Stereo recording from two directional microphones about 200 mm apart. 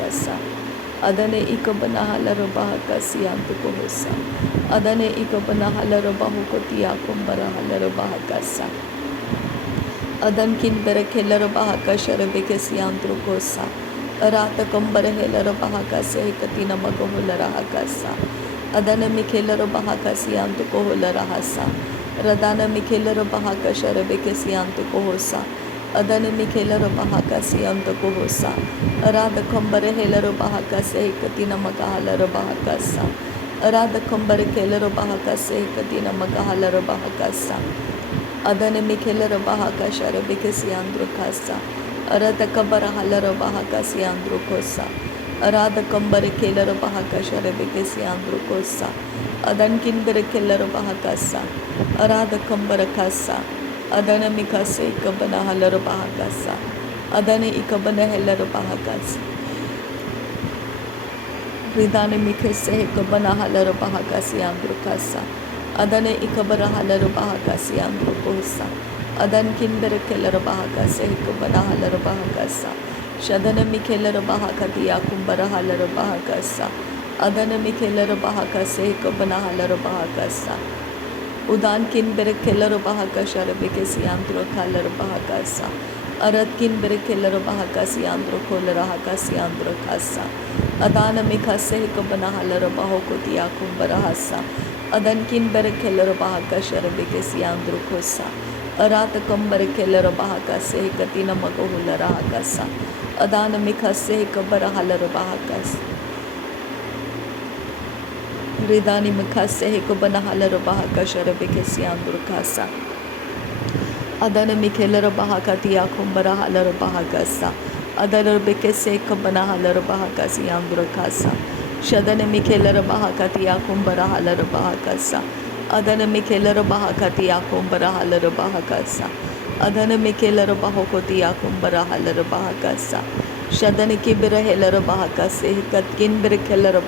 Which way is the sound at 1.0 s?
25° left (ahead or behind).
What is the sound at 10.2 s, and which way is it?
Speech, 25° left (ahead or behind).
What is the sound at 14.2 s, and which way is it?
Speech, 25° left (ahead or behind).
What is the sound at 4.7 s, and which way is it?
Speech, 30° left (ahead or behind).